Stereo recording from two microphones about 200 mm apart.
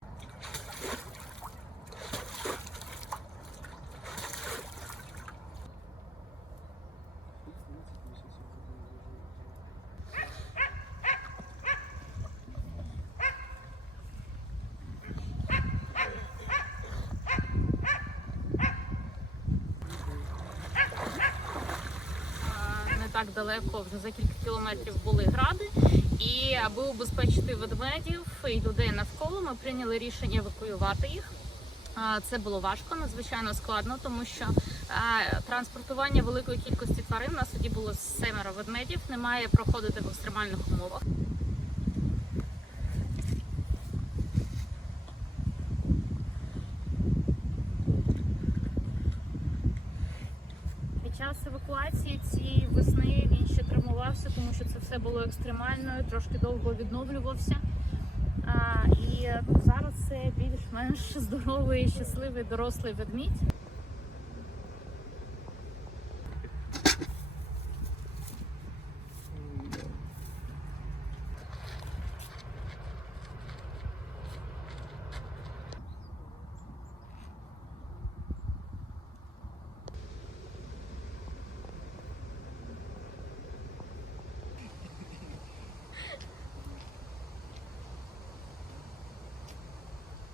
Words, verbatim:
Так далеко, вже за кілька кілометрів були гради, і аби убезпечити ведмедів і людей навколо, ми прийняли рішення евакуювати їх. Це було важко, надзвичайно складно, тому що транспортування великої кількості тварин, у нас тоді було семеро ведмедів, не має проходити в екстремальних умовах. Під час евакуації цієї весни він ще травмувався, тому що це все було екстремально, трошки довго відновлювався. А, і ну, зараз це більш-менш здоровий, щасливий, дорослий ведмідь.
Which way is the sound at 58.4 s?
10° right (ahead or behind).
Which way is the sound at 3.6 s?
Centre (ahead or behind).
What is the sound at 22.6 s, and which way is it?
Music, centre (ahead or behind).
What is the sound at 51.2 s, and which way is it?
Speech, 10° right (ahead or behind).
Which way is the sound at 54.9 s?
10° right (ahead or behind).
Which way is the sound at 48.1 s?
25° right (ahead or behind).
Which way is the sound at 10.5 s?
35° left (ahead or behind).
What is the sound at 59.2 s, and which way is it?
Speech, 10° right (ahead or behind).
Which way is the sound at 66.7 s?
Centre (ahead or behind).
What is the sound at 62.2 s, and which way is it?
Speech, 10° right (ahead or behind).